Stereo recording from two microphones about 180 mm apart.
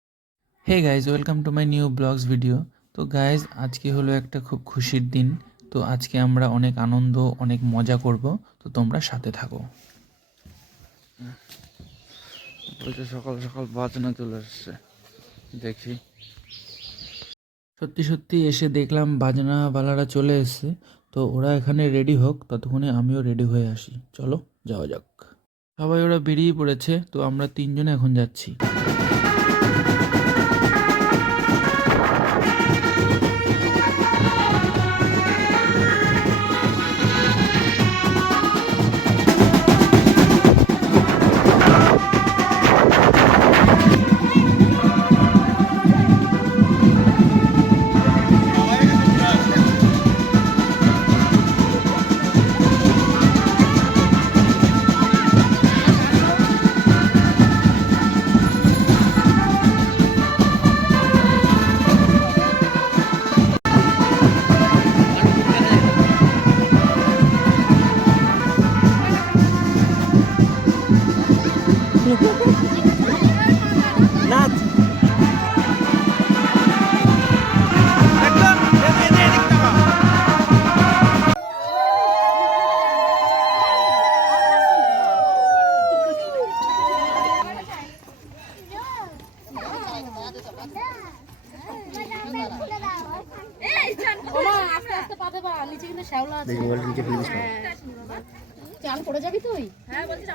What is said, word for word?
Hey guys, welcome to my new blogs video. তো guys, আজকে হলো একটা খুব খুশির দিন। তো আজকে আমরা অনেক আনন্দ অনেক মজা করব, তো তোমরা সাথে থাকো। বলছে সকাল সকাল বাজনা চলে আসছে, দেখি। সত্যি সত্যি এসে দেখলাম বাজনাওয়ালারা চলে এসছে। তো ওরা এখানে রেডি হোক, ততক্ষণে আমিও রেডি হয়ে আসি। চলো যাওয়া যাক। সবাই ওরা বেরিয়ে পড়েছে, তো আমরা তিনজনে এখন যাচ্ছি। দেখি বল নিচে ফেলে দিস। চাল পড়ে যাবি তুই? হ্যাঁ বলছি।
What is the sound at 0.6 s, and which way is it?
Speech, 50° right (ahead or behind).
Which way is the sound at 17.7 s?
45° right (ahead or behind).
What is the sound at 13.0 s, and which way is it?
Speech, 5° left (ahead or behind).